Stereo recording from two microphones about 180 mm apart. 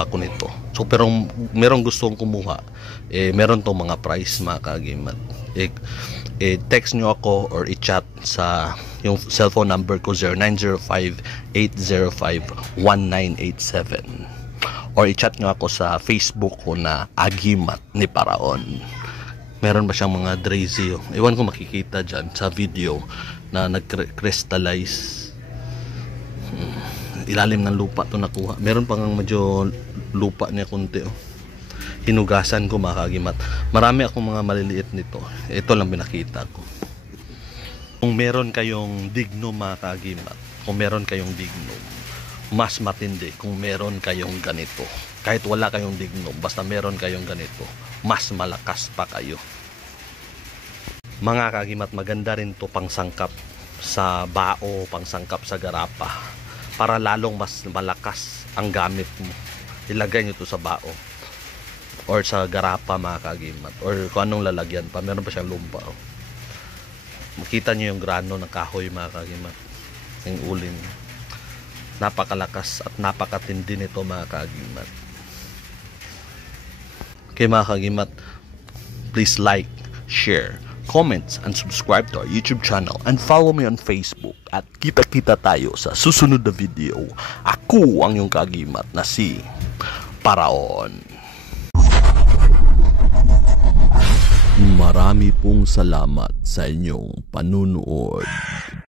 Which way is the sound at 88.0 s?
20° left (ahead or behind).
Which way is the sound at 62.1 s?
Centre (ahead or behind).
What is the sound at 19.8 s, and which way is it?
Speech, centre (ahead or behind).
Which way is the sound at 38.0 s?
5° left (ahead or behind).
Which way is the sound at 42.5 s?
5° right (ahead or behind).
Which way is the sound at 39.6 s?
Centre (ahead or behind).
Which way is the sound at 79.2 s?
Centre (ahead or behind).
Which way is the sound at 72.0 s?
Centre (ahead or behind).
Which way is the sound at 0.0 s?
Centre (ahead or behind).